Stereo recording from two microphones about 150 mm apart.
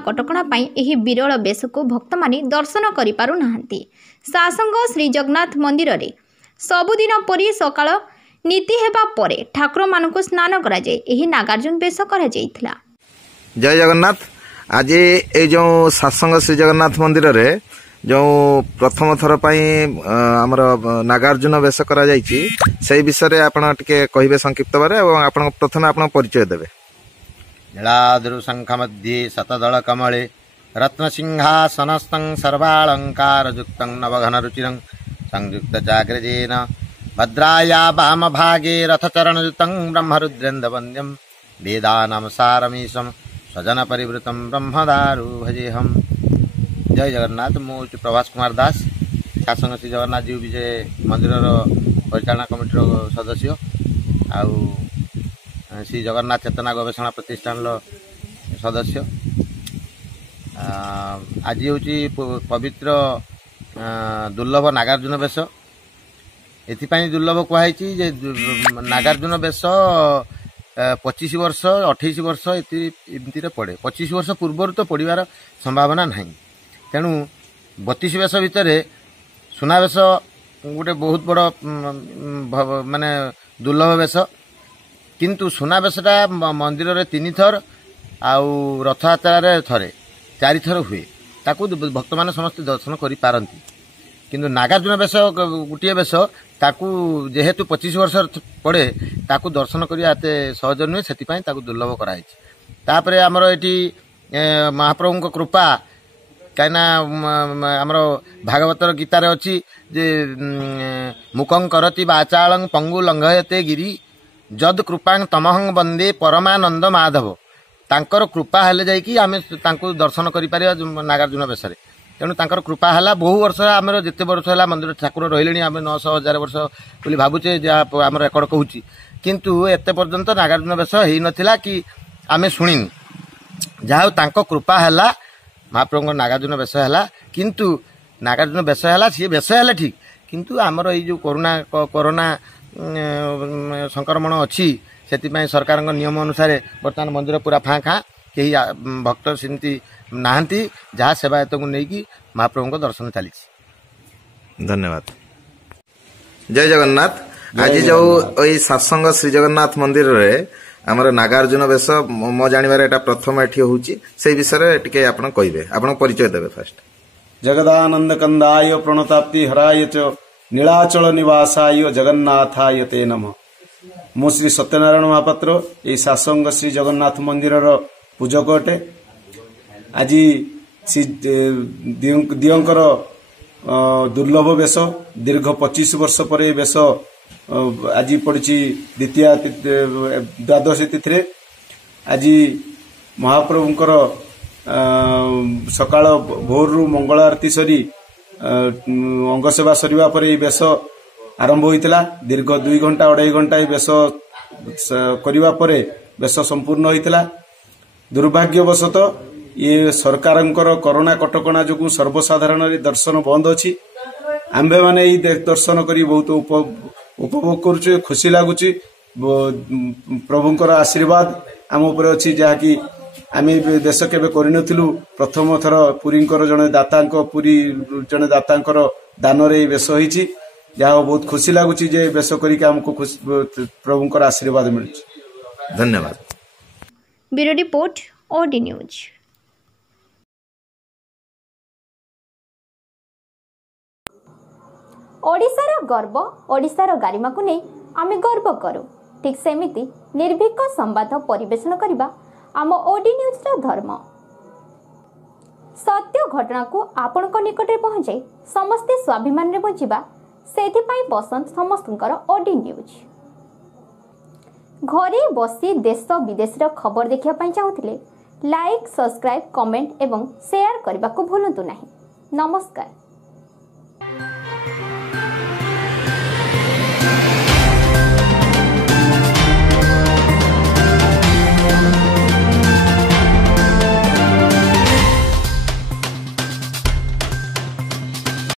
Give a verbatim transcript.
कटकणा पाई एही विरल बेश को भक्त माने दर्शन करि पारु नाहंती। सासंग श्री जगन्नाथ मंदिर रे सबुदिन परि सकाळ नीति हेबा परे ठाकुर मानकु स्नान करा जाय एही नागार्जुन बेश करा जायथिला। जय जगन्नाथ। आज ए जो सासंग श्री जगन्नाथ मंदिर रे जो प्रथम थर पाई हमर नागार्जुन बेश करा जायछि सेही विषय रे आपण टिके कहिबे संक्षिप्त बारे एवं आपण प्रथम आपण परिचय देबे। जलाद्रु शंख मध्ये शतदल कमले रत्नसिंहासनस्थं सर्वालंकारयुक्तं नवघन रुचिरं संयुक्त चाग्रजेन भद्राया वाम भागे रथचरणयुतं ब्रह्मरुद्रेन्द्रवन्द्यं वेदानां सारमीशं स्वजन परिवृतं ब्रह्मदारु भजेहम्। जय जगन्नाथ। मु प्रभास कुमार दास सासंग श्री जगन्नाथ जी विजय मंदिर परिचालना कमिटी सदस्य आउ श्री जगन्नाथ चेतना गवेषणा प्रतिष्ठान सदस्य। आज हूँ पवित्र दुर्लभ नागार्जुन बेश। एथिपाई दुर्लभ कहुई जे नागार्जुन बेश पच्चीस वर्ष अठाईस वर्ष एमती पड़े पच्चीस वर्ष पूर्वर तो पड़ार संभावना ना। तेणु बतीस बेश भितर सुनावेश गोटे बहुत बड़ माने दुर्लभ बेश किंतु सुनावेशटा मंदिर रे तीन थर आउ रथयात्रा थरे चारि थर हुए ताकू भक्त माने समस्त दर्शन करि पारंती। किंतु नागार्जुन बेश गोटे बेश ताकू जेहेतु पच्चीस वर्ष पड़े ताकू दर्शन करिया एते सहज नुहे सेति पई ताकू दुर्लभ कराई। तापरे हमर एठी महाप्रभु को कृपा कहिना हमर भागवतर गीतार अछि जे मुखं करति वाचालं पंगु लंघयते गिरी जद कृपां तमहं वंदे परमानंद माधव। तांकर कृपा हेले जाई कि आमे तांको दर्शन करि पारिया नागार्जुन बेशरे। तेणु तांकर कृपा हला बहु वर्ष आमर जेते वर्ष हला मंदिर ठाकुर रहिलेनी आमे नौ सौ हजार वर्ष बोली भाबुचे जे आमर रेकर्ड कहूची किंतु एते पर्यंत नागार्जुन बेश हेई नथिला कि आमे सुनिनी। जाहा तांको कृपा हला महाप्रभु नागार्जुन बेश हला किंतु नागार्जुन बेश हला सी बेश हला ठीक किंतु आमर एई जो कोरोना कोरोना संक्रमण अच्छी से सरकार नियम अनुसार बर्तमान मंदिर पूरा फाँका कहीं भक्त सेमती नहांती जहाँ सेवायत को लेकिन महाप्रभु को दर्शन चली। धन्यवाद। जय जगन्नाथ। आज जो सासंग श्री जगन्नाथ मंदिर रे हमर नागार्जुन बेश मो जानिबार एटा प्रथम एठी होउची से विषय टिके आपण कहिबे आपण परिचय देबे। फर्स्ट जगदानंद कंदाय प्रणताप्ति हराय च नीलाचल निवासाय जगन्नाथाय ते नमः। मु श्री सत्यनारायण महापात्र ये सासंग श्री जगन्नाथ मंदिर पूजक अटे। आज श्री दियंकर दुर्लभ बेश दीर्घ पच्चीस वर्ष पर बेश आज पड़ी द्वितीय द्वादशी तिथि। आज महाप्रभुंकर सकाळ भोरु मंगल आरती सरी अंग सेवा सरिबा परे बेश आरंभ होइतला। दीर्घ दुई घंटा अढ़ाई घंटा बेश करिबा परे बेश संपूर्ण होइतला। दुर्भाग्यवशत ये सरकारंकर कोरोना कटकणा जो सर्वसाधारण दर्शन बंद अच्छी आंबे माने दर्शन करी बहुत उपभोग करुचे खुशी लगुच। प्रभुंकर आशीर्वाद आम उपर अच्छी जहाँकि आम देश केबे करिनथिलु। प्रथम थर पुरींकर जने दातांक पुरी जने दातांकर दान रे बेश होईची जहाँ बहुत खुशी लगुच जे बेश करिक हमको प्रभुंकर आशीर्वाद मिलुची। धन्यवाद। Bureau report OD news. ओडिशार गर्व ओडिशार गारिमा को नहीं आमे गर्व करूँ। ठीक सेमिति निर्भीक संवाद परिवेषण करबा आम ओडी न्यूज रो धर्म। सत्य घटना को आपण को निकटे पहुंचे समस्ते स्वाभिमान रे बंचिबा सेथि पई पसंद समस्तकर ओडी न्यूज। घरे बसी देश विदेश रो खबर देखिया पई चाहुथिले लाइक सब्सक्राइब कमेंट एवं शेयर करबा को भूलंतु नाही। नमस्कार।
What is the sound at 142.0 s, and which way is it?
A man's voice, 15° left (ahead or behind).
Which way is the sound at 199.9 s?
30° right (ahead or behind).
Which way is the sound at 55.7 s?
5° right (ahead or behind).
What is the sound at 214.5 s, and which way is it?
A man's voice, 30° right (ahead or behind).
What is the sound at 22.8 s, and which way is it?
Speech, 10° right (ahead or behind).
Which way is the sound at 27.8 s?
Centre (ahead or behind).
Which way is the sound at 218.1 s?
40° right (ahead or behind).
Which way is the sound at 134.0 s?
10° right (ahead or behind).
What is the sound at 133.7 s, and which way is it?
Speech, 5° left (ahead or behind).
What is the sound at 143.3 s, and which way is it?
Speech, 5° left (ahead or behind).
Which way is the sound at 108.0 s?
5° right (ahead or behind).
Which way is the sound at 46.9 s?
Centre (ahead or behind).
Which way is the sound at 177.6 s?
25° right (ahead or behind).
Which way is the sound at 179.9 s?
30° right (ahead or behind).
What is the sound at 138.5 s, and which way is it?
Speech, 15° left (ahead or behind).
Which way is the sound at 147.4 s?
20° left (ahead or behind).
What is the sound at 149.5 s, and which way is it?
Speech, 10° right (ahead or behind).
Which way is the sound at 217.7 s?
25° right (ahead or behind).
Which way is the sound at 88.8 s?
5° right (ahead or behind).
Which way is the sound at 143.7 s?
10° right (ahead or behind).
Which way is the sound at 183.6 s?
25° right (ahead or behind).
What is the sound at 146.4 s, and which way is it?
Speech, 15° left (ahead or behind).